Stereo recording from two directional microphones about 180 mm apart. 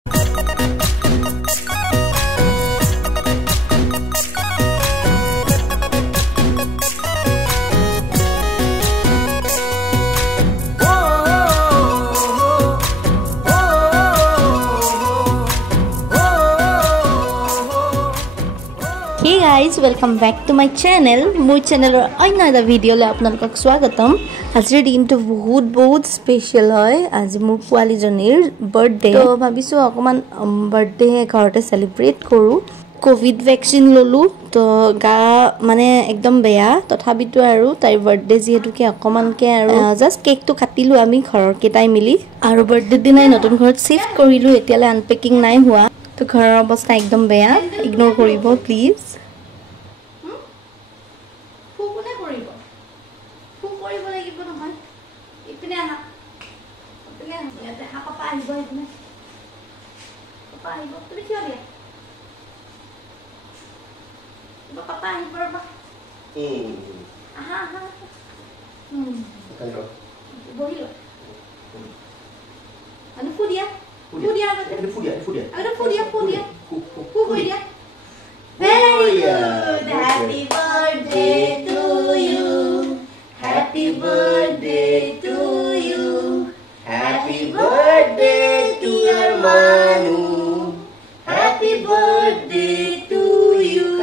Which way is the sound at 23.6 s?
30° right (ahead or behind).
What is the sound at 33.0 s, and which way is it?
A woman's voice, 35° right (ahead or behind).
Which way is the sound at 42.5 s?
45° right (ahead or behind).